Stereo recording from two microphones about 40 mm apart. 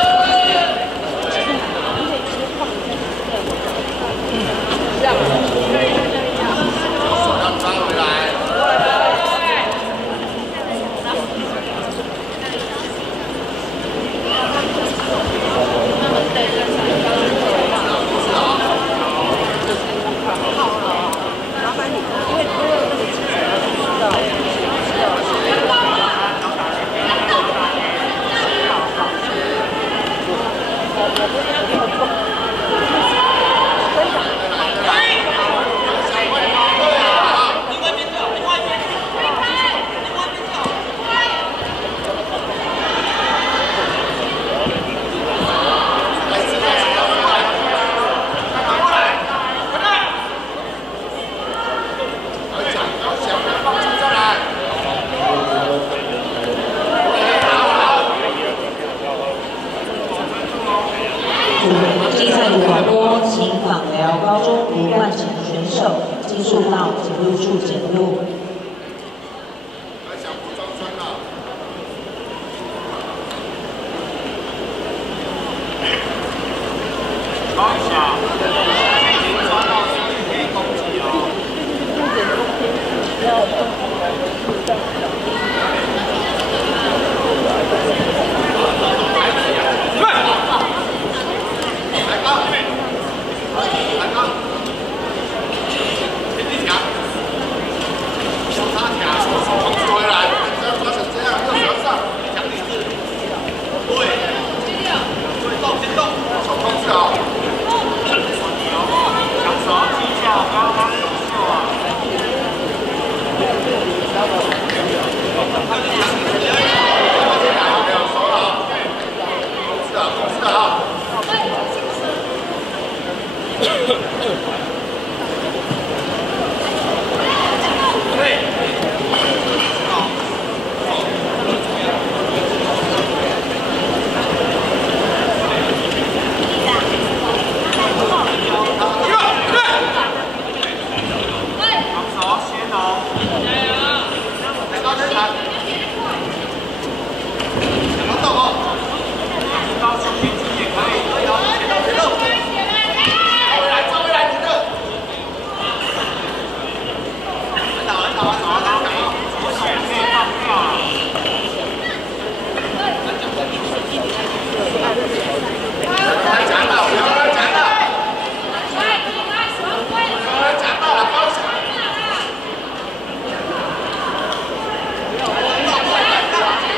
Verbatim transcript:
竞赛的广播，请访寮高中吴冠成选手竞速到检录处检录。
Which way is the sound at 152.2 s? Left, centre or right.
Left.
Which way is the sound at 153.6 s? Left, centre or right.
Centre.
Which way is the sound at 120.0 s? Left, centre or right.
Centre.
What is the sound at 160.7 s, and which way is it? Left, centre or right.
Vehicle, centre.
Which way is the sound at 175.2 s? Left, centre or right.
Centre.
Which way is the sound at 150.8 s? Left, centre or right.
Centre.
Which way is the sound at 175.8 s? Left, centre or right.
Centre.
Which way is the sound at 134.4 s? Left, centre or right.
Centre.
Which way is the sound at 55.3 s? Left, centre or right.
Left.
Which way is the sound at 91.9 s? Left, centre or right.
Centre.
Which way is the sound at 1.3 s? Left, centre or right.
Centre.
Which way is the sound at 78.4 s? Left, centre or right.
Centre.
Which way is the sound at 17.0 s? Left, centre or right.
Centre.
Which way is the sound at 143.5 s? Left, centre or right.
Centre.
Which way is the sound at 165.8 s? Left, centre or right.
Left.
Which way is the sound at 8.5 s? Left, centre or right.
Centre.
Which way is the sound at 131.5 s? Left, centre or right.
Centre.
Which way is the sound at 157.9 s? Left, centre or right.
Centre.